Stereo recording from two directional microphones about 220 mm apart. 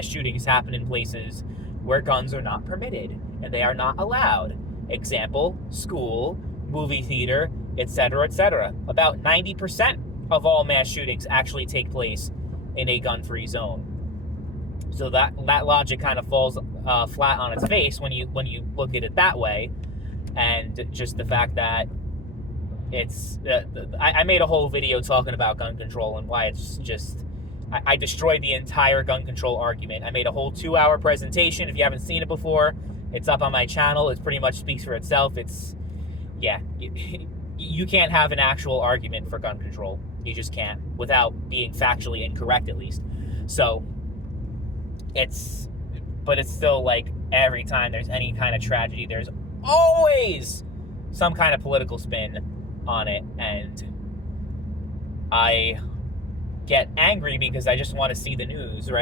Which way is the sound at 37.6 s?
20° left (ahead or behind).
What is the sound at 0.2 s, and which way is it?
Speech, 20° left (ahead or behind).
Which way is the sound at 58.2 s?
20° left (ahead or behind).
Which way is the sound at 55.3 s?
25° left (ahead or behind).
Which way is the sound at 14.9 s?
25° left (ahead or behind).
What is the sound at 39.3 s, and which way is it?
Speech, 20° left (ahead or behind).